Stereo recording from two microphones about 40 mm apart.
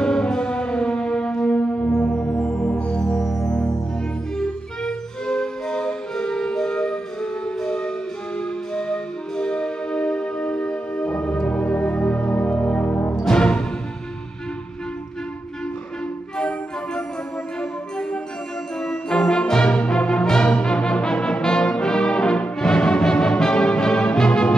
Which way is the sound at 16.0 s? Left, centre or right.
Left.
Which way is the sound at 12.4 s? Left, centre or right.
Left.